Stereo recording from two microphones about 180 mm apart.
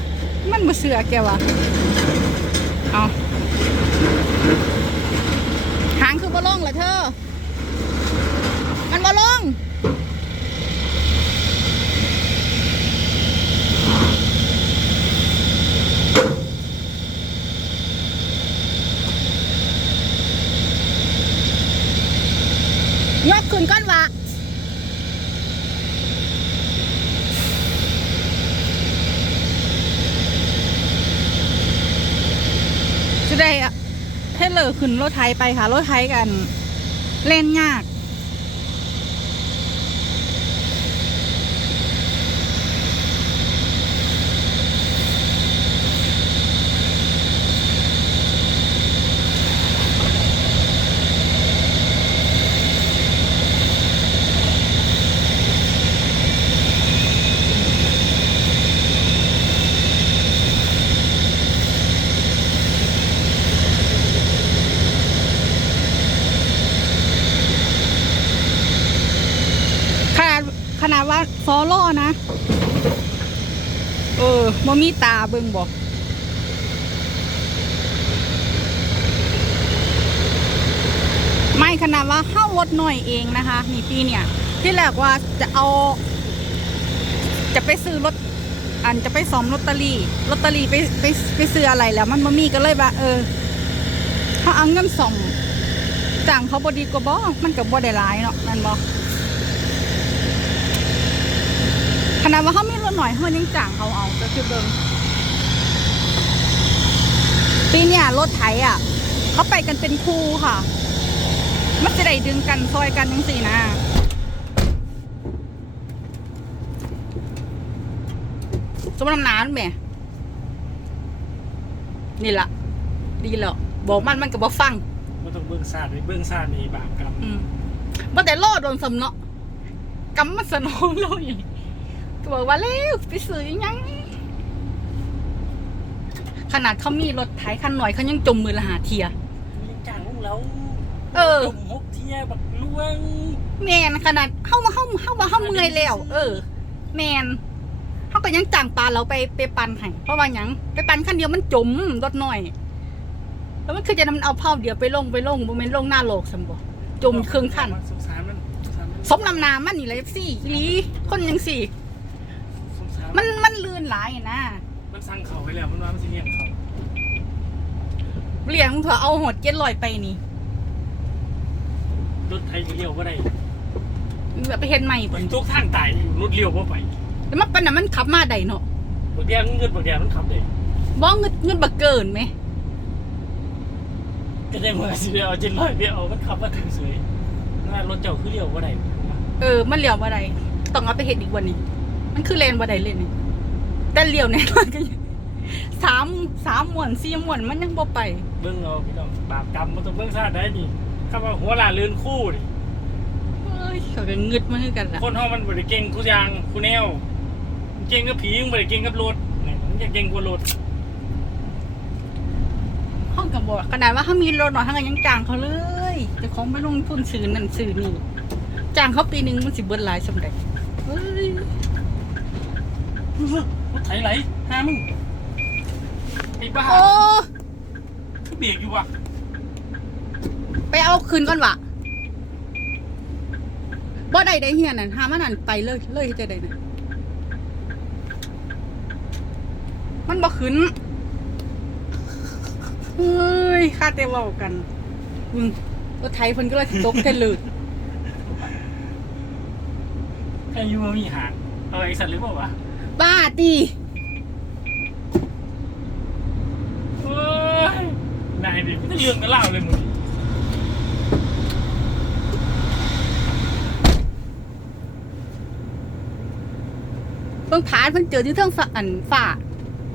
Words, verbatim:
มันบ่เสือแกวะเอาหางคือบ่ลงเหรอเธอมันบ่ลงยกขึ้นก้อนวะจะได้อะเทเลอร์ขึ้นรถไถไปค่ะรถไถกันเล่นยากขนาดว่าซอล่อนะเออบ่มีตาเบิ่งบอกไม่ขนาดว่าเข้ารถหน่อยเองนะคะมีปีเนี่ยที่แรกว่าจะเอาจะไปซื้อรถอันจะไปซ่อมลอตเตอรี่ลอตเตอรี่ไปไปไปซื้ออะไรแล้วมันบ่มีก็เลยว่าเออเขาเอาเงินซ่อมจ้างเขาบ่ดีกว่าบ่มันก็บ่ได้หลายเนาะนั่นบ่ขนาดว่าเขามีรถหน่อยเขายังจ่างเขาเอาจะคือเบิ้งปีเนี่ยรถไถอ่ะเขาไปกันเป็นคู่ค่ะมันจะได้ดึงกันซอยกันยังสี่นะสมน้ำหนาแม่นี่ละดีแล้วบอกมันมันก็บอกฟังมันต้องเบิ้งซาดเบิ้งซาดนี่บาปกรรมมันแต่โลดโดนสำเนาะกรรมมันสนองเราอย่างก็บอกว่าเร็วไปซื้อยังขนาดเขามีรถไถคันหน่อยเขายังจมมือละหาเทียยังจ้างของเราเออจมหกเทียบักล่วงแมนขนาดเข้ามาเข้าเข้ามาเข้าเมื่อยแล้วเออแมนเขาก็ยังจ้างปลาเราไปไปปั่นให้เพราะว่ายังไปปั่นคันเดียวมันจมรถหน่อยแล้วมันคือจะมันเอาเผาเดียวไปลงไปลงโมเมนต์ลงหน้าโลกสมบูรณ์จมเครื่องคันสมน้ำนามันนี่เลยสี่ลีคนยังสี่มันมันลื่นหลายนะมันสั่งเขาไปแล้วมันว่ามันจะเลี้ยงเขาเลี้ยงเถอะเอาหดเจ็ดลอยไปนี่รถไทยเลี้ยวก็ได้แบบไปเห็นใหม่เป็นทุกทางตายรถเลี้ยวก็ไปแต่มันเป็นน่ะมันขับมาได้เนาะบักแดงเงินบักแดงมันขับได้บ้องเงินเงินบักเกินไหมก็ได้เมื่อสิเดียวเจ็ดลอยไปเอามันขับมาถึงสวยรถเจ้าคือเลี้ยวก็ได้เออมันเลี้ยวก็ได้ต้องเอาไปเห็นอีกวันนี้มันคือเลนบ่ได้เลยนี่แต่เลี้ยวเนี่ยก็สามสามหมวนสี่หมวนมันยังบ่ไปเบิ่งเอาพี่น้องบาปกรรมมันต้องเบิ่งซาดได้นี่คำว่าหัวลาลื่นคู่นี่เฮ้ยเขาก็งึดมาคือกันล่ะคนเฮามันบ่ได้เก่งคู่ยางคู่แนวเก่งกับผีมันบ่ได้เก่งกับรถนี่มันจะเก่งกว่ารถเฮาก็บ่ขนาดว่าเฮามีรถหน่อยเฮาก็ยังจ้างเขาเลยแต่ของไปลงทุนซื้อนั่นซื้อนี่จ้างเขาปีนึงมันสิเบิดหลายสำาใดเฮ้ยรถไถไหลหามึงไอ้บ้าโอ้คือเบรกอยู่วะไปเอาคืนก่อนวะบ่ได้ได้เฮียนั่นหามันนั่นไปเลยเลยจะได้นะมันบ่ขึ้นเฮ้ยข้าเตะเว้ากันมึงรถไถเพิ่นก็เลยตกแค่ลื่นไอ้ยูมีหางเอาไอ้สัตว์หรือเปล่าวะบ้าตีโอ้ยนายดิไม่ต้องเรื่องกันเล่าเลยมึงเพิ่งผ่านเพิ่งเจอที่เทิงอันฝ่า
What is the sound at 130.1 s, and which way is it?
Speech, centre (ahead or behind).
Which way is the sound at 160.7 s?
5° right (ahead or behind).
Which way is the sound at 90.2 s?
5° right (ahead or behind).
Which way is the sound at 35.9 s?
15° right (ahead or behind).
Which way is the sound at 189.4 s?
10° right (ahead or behind).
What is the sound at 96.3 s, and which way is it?
Speech, 15° right (ahead or behind).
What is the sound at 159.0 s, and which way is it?
A woman's voice, 5° right (ahead or behind).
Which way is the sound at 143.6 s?
5° right (ahead or behind).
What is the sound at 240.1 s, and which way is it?
Speech, 10° right (ahead or behind).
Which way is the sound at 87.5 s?
5° right (ahead or behind).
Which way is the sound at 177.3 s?
5° right (ahead or behind).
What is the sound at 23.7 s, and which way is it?
Speech, 20° right (ahead or behind).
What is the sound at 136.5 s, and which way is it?
A woman's voice, centre (ahead or behind).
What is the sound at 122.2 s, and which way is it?
Speech, centre (ahead or behind).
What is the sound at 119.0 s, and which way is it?
Speech, 5° right (ahead or behind).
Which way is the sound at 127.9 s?
Centre (ahead or behind).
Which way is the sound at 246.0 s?
35° right (ahead or behind).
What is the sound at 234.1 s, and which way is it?
Speech, 20° right (ahead or behind).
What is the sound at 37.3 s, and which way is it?
Speech, centre (ahead or behind).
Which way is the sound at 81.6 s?
Centre (ahead or behind).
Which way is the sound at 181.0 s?
5° right (ahead or behind).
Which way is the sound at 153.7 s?
5° right (ahead or behind).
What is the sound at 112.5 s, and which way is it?
Vehicle, 5° left (ahead or behind).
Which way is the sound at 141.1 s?
5° right (ahead or behind).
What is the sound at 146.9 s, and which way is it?
A woman's voice, 5° left (ahead or behind).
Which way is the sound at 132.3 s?
5° right (ahead or behind).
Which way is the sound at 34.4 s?
10° right (ahead or behind).